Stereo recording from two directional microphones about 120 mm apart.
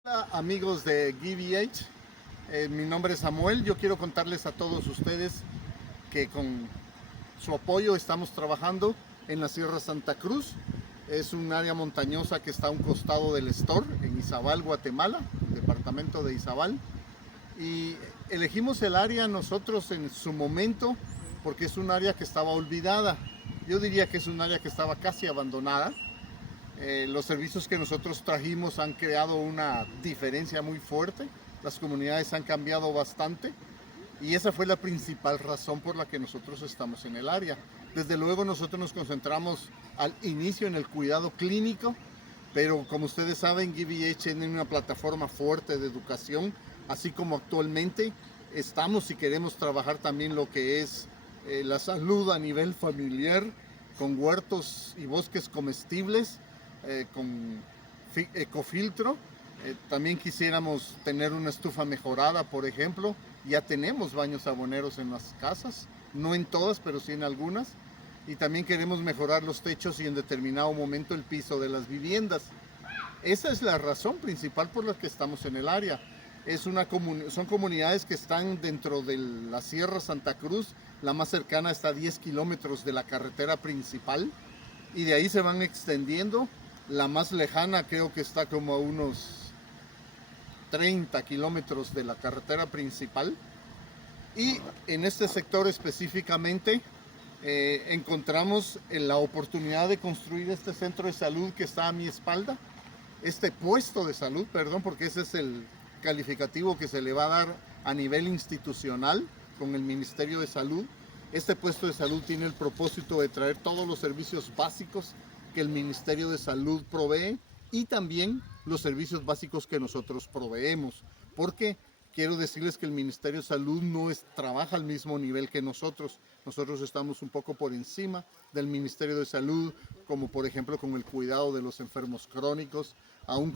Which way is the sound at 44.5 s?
35° right (ahead or behind).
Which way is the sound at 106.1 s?
35° right (ahead or behind).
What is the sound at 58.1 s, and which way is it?
Speech, 35° right (ahead or behind).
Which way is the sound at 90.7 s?
40° right (ahead or behind).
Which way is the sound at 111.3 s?
40° right (ahead or behind).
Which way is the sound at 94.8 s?
40° right (ahead or behind).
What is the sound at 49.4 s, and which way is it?
Speech, 35° right (ahead or behind).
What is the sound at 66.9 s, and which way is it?
Speech, 35° right (ahead or behind).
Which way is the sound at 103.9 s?
35° right (ahead or behind).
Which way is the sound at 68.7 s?
40° right (ahead or behind).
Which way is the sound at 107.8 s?
40° right (ahead or behind).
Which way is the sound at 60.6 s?
35° right (ahead or behind).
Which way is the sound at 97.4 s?
35° right (ahead or behind).